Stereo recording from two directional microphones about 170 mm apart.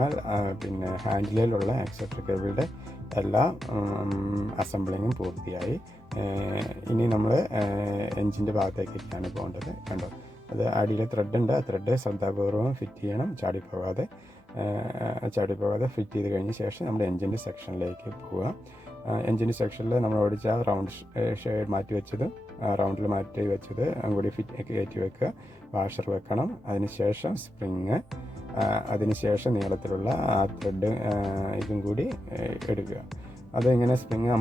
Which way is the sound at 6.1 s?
20° right (ahead or behind).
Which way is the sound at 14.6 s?
20° right (ahead or behind).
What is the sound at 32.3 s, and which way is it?
Speech, 15° right (ahead or behind).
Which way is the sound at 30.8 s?
15° right (ahead or behind).